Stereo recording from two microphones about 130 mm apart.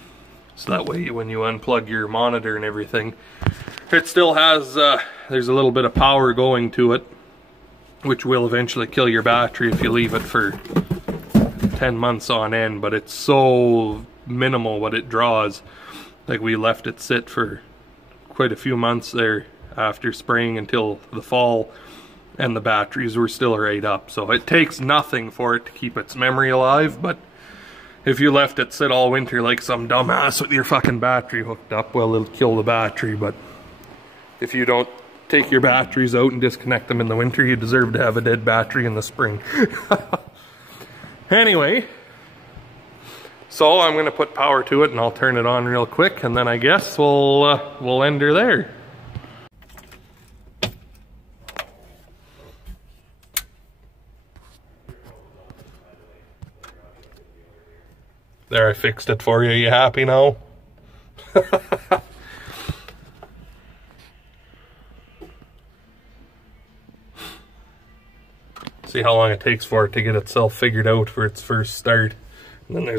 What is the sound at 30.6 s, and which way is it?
A man's voice, 10° left (ahead or behind).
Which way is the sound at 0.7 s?
5° left (ahead or behind).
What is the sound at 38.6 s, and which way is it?
Speech, 15° left (ahead or behind).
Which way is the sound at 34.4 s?
20° left (ahead or behind).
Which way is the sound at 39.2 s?
25° left (ahead or behind).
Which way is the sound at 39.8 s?
30° left (ahead or behind).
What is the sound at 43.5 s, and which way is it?
Speech, 5° left (ahead or behind).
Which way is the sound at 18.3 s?
Centre (ahead or behind).